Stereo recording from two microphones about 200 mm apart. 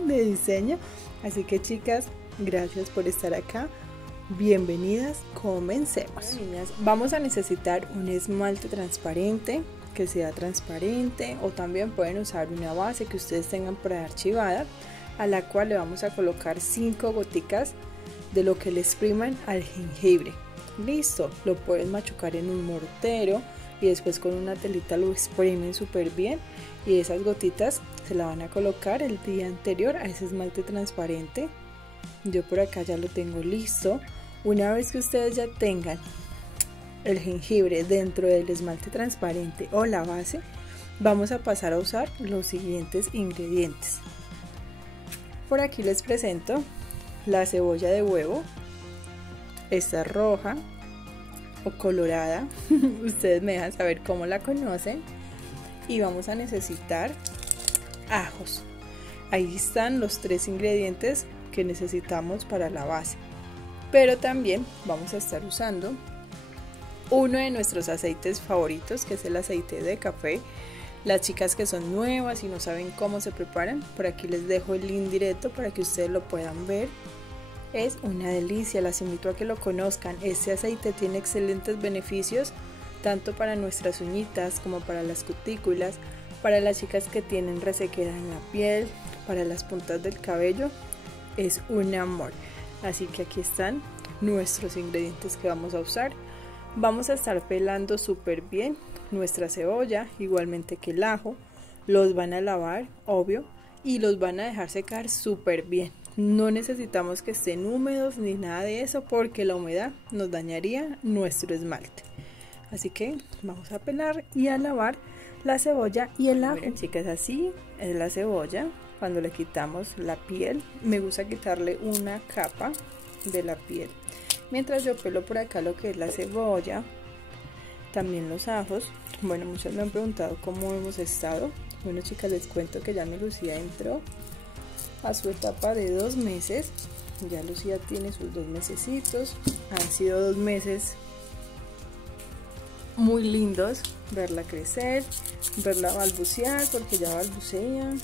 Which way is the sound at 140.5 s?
10° left (ahead or behind).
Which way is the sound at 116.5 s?
10° left (ahead or behind).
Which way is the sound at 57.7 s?
Centre (ahead or behind).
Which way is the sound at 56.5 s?
5° left (ahead or behind).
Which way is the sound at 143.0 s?
20° left (ahead or behind).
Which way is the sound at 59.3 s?
Centre (ahead or behind).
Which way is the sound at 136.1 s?
15° left (ahead or behind).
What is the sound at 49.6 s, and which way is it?
A woman's voice, centre (ahead or behind).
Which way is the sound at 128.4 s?
10° left (ahead or behind).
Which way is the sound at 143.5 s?
10° left (ahead or behind).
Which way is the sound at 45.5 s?
20° left (ahead or behind).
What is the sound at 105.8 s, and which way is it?
Speech, 5° left (ahead or behind).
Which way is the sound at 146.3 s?
15° left (ahead or behind).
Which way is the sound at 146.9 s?
30° left (ahead or behind).